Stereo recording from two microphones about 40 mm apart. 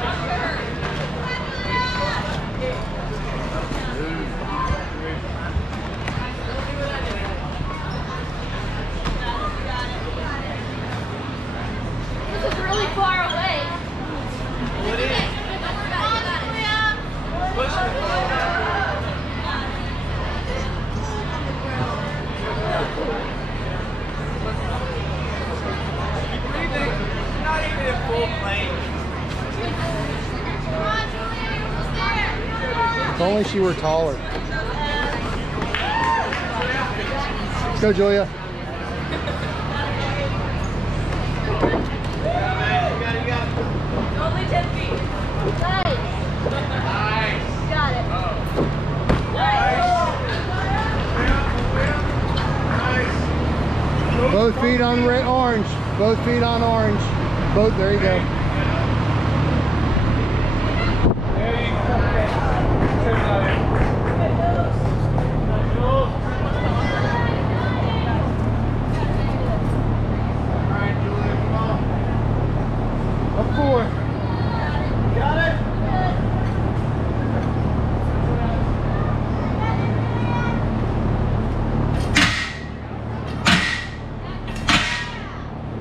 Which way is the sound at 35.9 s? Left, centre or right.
Left.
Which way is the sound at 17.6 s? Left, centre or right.
Left.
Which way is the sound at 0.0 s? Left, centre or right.
Left.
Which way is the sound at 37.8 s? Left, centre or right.
Centre.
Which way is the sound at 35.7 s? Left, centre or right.
Left.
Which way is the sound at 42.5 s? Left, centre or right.
Centre.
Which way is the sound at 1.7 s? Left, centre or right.
Centre.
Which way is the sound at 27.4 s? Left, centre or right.
Left.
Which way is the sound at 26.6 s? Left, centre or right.
Centre.